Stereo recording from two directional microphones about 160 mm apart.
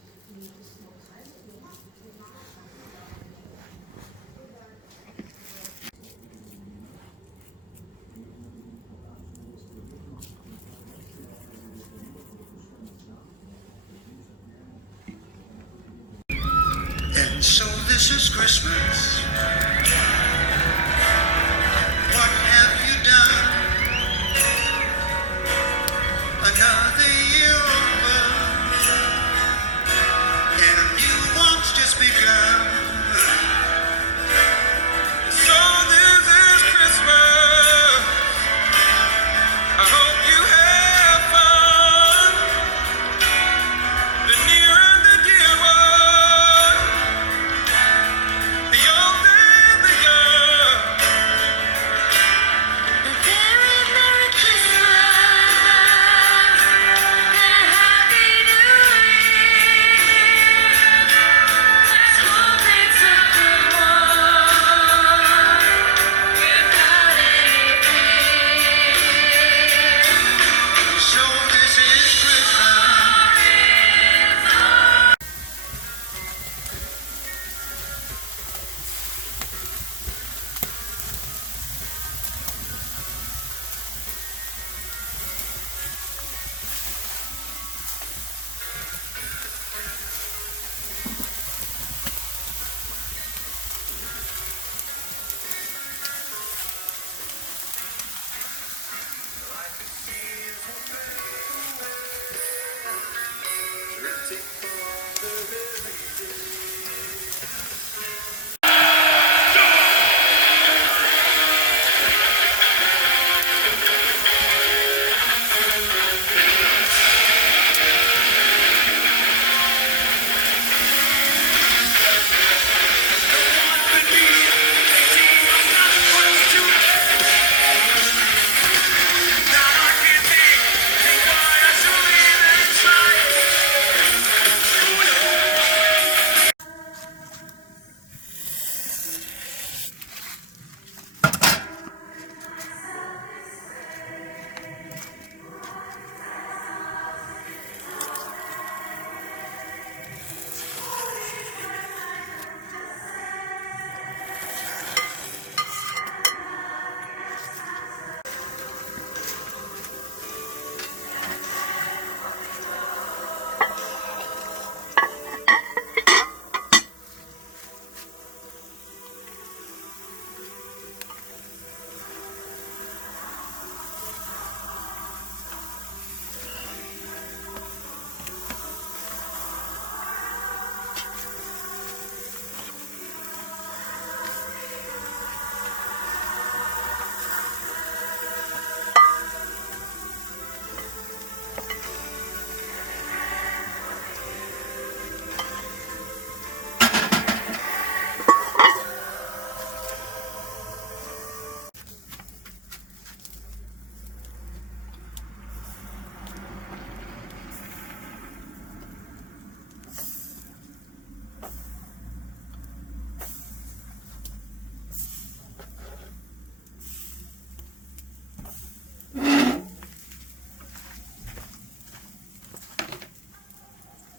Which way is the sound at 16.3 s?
50° left (ahead or behind).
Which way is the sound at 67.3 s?
40° left (ahead or behind).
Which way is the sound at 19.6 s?
45° left (ahead or behind).